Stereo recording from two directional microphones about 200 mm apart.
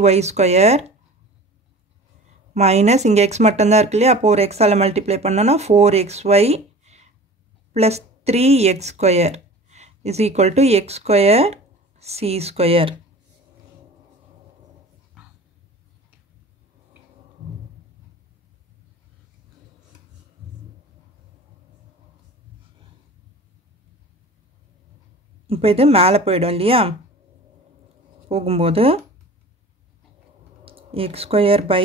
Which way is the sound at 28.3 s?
30° right (ahead or behind).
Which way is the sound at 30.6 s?
30° right (ahead or behind).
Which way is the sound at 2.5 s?
35° right (ahead or behind).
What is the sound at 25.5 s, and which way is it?
Speech, 30° right (ahead or behind).